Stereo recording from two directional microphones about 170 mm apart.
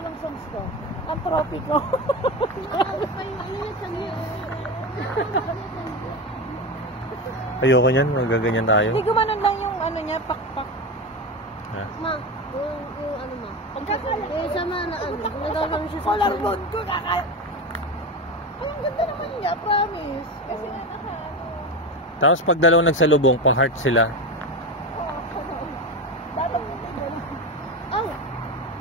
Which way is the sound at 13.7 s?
35° left (ahead or behind).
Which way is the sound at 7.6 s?
90° left.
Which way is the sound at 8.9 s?
35° left (ahead or behind).